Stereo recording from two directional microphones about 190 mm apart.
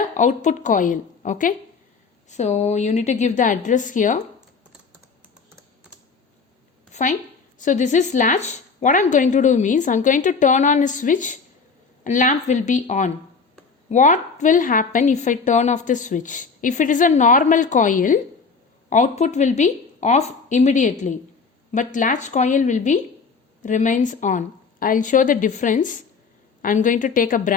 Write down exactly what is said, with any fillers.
output coil. Okay, so you need to give the address here. Fine. So this is latch. What I'm going to do means I'm going to turn on a switch and lamp will be on. What will happen if I turn off the switch? If it is a normal coil, output will be off immediately, but latch coil will be remains on. I'll show the difference. I'm going to take a branch.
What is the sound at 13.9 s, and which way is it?
A woman's voice, 40° left (ahead or behind).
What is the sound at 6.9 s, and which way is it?
Speech, 40° left (ahead or behind).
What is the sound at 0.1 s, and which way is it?
Speech, 40° left (ahead or behind).